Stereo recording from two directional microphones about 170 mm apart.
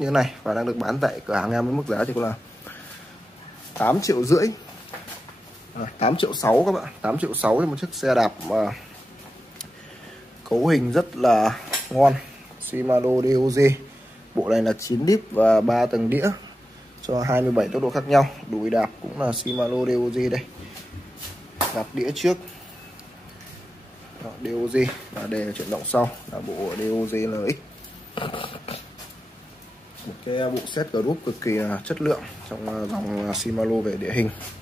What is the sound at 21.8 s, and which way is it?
Speech, centre (ahead or behind).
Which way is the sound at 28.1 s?
30° left (ahead or behind).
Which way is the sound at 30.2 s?
30° left (ahead or behind).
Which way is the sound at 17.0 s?
20° right (ahead or behind).